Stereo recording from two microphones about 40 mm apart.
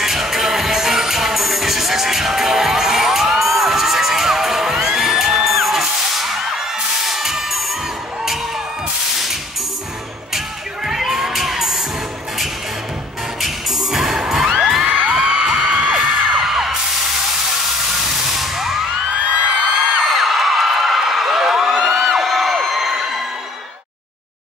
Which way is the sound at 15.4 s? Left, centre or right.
Centre.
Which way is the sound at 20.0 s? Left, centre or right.
Centre.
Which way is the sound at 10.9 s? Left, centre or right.
Centre.